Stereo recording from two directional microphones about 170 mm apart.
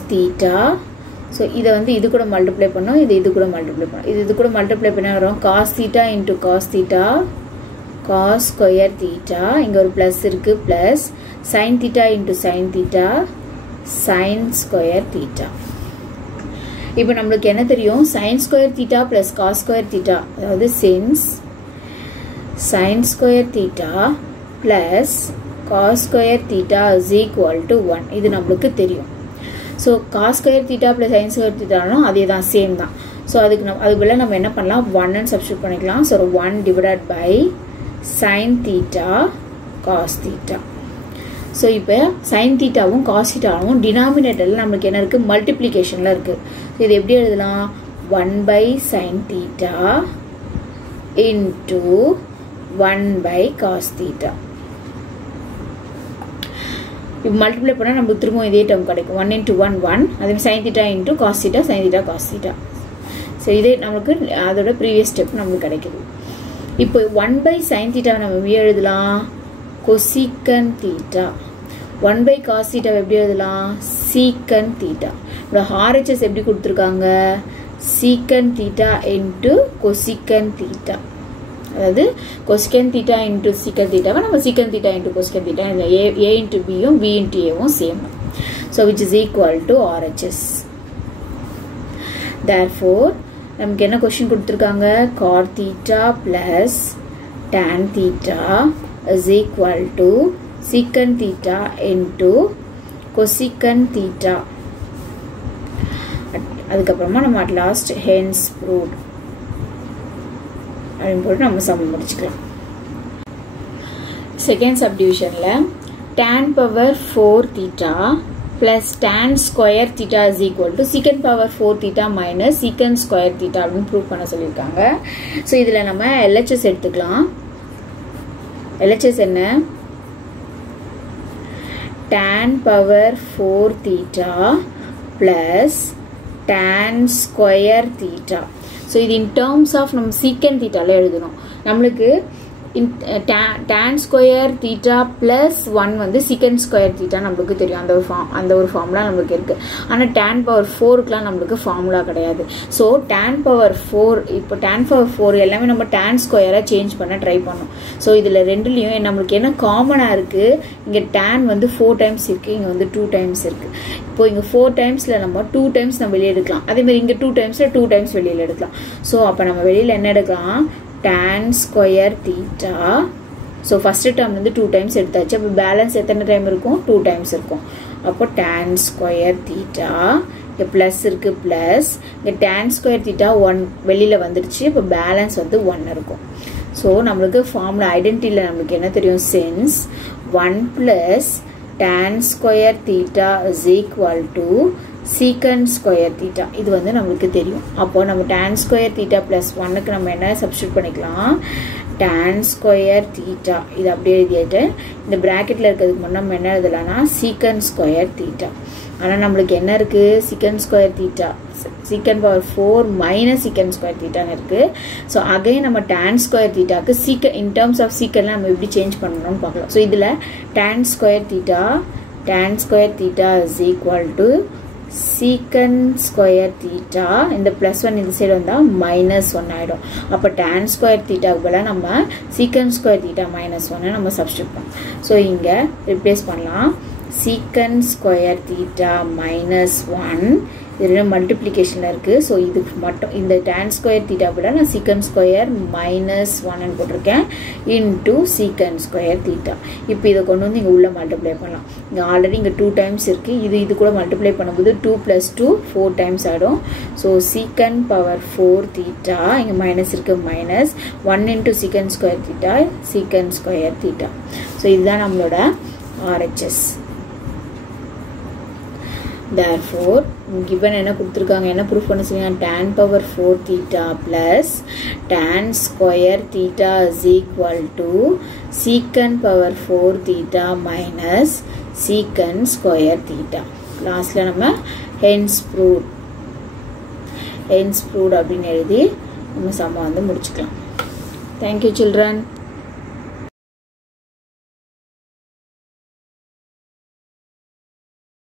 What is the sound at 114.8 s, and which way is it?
A woman's voice, 35° left (ahead or behind).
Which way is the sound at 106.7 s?
45° left (ahead or behind).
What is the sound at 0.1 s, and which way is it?
A woman's voice, 45° left (ahead or behind).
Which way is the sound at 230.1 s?
45° left (ahead or behind).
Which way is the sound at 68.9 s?
45° left (ahead or behind).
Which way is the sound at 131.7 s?
45° left (ahead or behind).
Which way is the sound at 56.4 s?
40° left (ahead or behind).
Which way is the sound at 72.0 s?
45° left (ahead or behind).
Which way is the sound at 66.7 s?
40° left (ahead or behind).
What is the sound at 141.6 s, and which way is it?
A woman's voice, 40° left (ahead or behind).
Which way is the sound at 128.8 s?
45° left (ahead or behind).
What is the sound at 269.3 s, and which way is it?
A woman's voice, 45° left (ahead or behind).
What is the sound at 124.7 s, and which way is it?
A woman's voice, 50° left (ahead or behind).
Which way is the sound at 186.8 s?
45° left (ahead or behind).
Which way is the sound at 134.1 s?
45° left (ahead or behind).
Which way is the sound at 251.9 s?
50° left (ahead or behind).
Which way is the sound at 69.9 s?
45° left (ahead or behind).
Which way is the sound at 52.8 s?
50° left (ahead or behind).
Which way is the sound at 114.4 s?
35° left (ahead or behind).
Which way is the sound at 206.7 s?
50° left (ahead or behind).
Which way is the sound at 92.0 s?
45° left (ahead or behind).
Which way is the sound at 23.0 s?
45° left (ahead or behind).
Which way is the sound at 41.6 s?
45° left (ahead or behind).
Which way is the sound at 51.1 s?
50° left (ahead or behind).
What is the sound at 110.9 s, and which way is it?
Speech, 45° left (ahead or behind).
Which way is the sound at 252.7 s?
50° left (ahead or behind).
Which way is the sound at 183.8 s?
45° left (ahead or behind).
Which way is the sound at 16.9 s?
50° left (ahead or behind).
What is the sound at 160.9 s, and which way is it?
A woman's voice, 40° left (ahead or behind).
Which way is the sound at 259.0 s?
50° left (ahead or behind).